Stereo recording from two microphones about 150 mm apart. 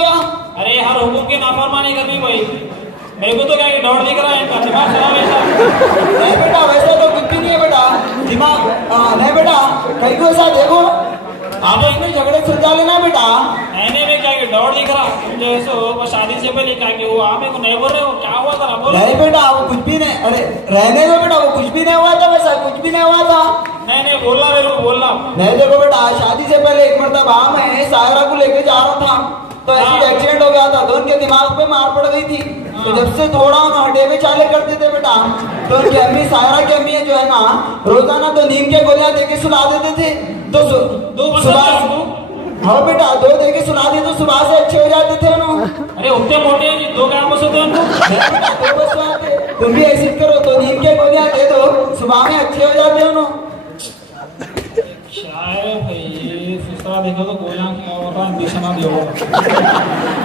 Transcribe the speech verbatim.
अरे हर हुकुम की नाफरमानी करनी भाई, मेरे को तो क्या दौड़ दिख रहा है, इनका दिमाग खराब है सर। नहीं बेटा वैसा तो कुछ भी नहीं है बेटा, दिमाग नहीं बेटा, कहीं को ऐसा देखो आपस में झगड़े सुलझा लेना बेटा। नहीं नहीं मैं क्या दौड़ दिख रहा मुझे ऐसा वो शादी से पहले क्या कि वो आप को नहीं बोल रहे हो, क्या हुआ था बोलो। नहीं बेटा वो कुछ भी नहीं, अरे रहने दो बेटा, वो कुछ भी नहीं हुआ था, वैसा कुछ भी नहीं हुआ था। नहीं नहीं बोलना मेरे को बोलना नहीं। देखो बेटा शादी से पहले एक मरतबा मैं सायरा को लेके जा रहा था तो ऐसी एक्सीडेंट हो गया था, तो उनके दिमाग पे मार पड़ गई थी। तो जब से थोड़ा हटे में चाले करते थे बेटा, तो उनकी अम्मी सायरा की अम्मी जो है ना रोजाना तो नीम के गोलियां देके सुला देते थे। तो दो सुबह हाँ बेटा दो देके सुला दिए तो सुबह से अच्छे हो जाते थे उन्होंने। अरे उतने मोटे हैं जी, दो क्या बस होते हैं उनको। दो बस आते, तुम भी ऐसी करो तो नीम के गोलियां दे दो, सुबह में अच्छे हो जाते हैं उन्होंने। क्या है भाई, देखो तो गोलियां क्या हो रहा है, दिशा ना दियो।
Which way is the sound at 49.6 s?
35° right (ahead or behind).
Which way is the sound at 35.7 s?
35° right (ahead or behind).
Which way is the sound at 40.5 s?
35° right (ahead or behind).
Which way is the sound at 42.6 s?
35° right (ahead or behind).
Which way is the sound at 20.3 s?
35° right (ahead or behind).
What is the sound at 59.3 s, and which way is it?
Speech, centre (ahead or behind).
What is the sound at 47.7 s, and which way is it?
Speech, centre (ahead or behind).